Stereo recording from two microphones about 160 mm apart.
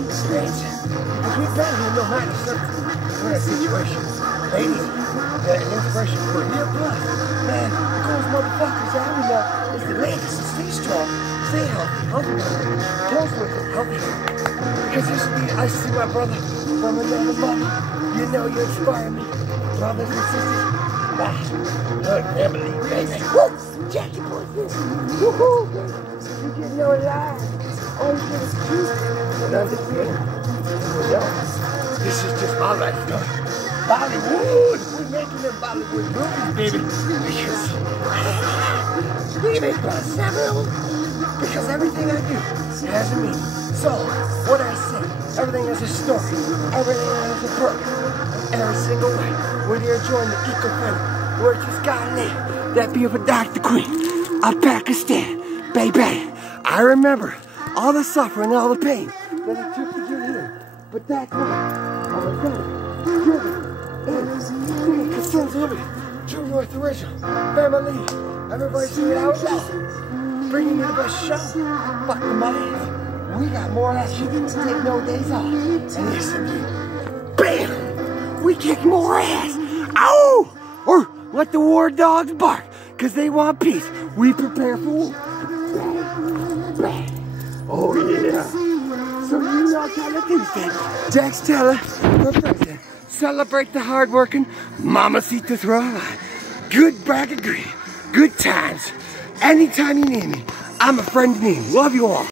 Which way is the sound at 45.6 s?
25° right (ahead or behind).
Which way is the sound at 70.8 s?
25° right (ahead or behind).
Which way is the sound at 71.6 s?
25° right (ahead or behind).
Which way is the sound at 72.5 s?
5° right (ahead or behind).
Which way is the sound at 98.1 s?
10° right (ahead or behind).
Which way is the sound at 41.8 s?
25° right (ahead or behind).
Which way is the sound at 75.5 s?
25° right (ahead or behind).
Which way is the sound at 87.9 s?
25° right (ahead or behind).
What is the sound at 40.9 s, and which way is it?
Music, 25° right (ahead or behind).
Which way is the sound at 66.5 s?
Centre (ahead or behind).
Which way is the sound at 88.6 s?
25° right (ahead or behind).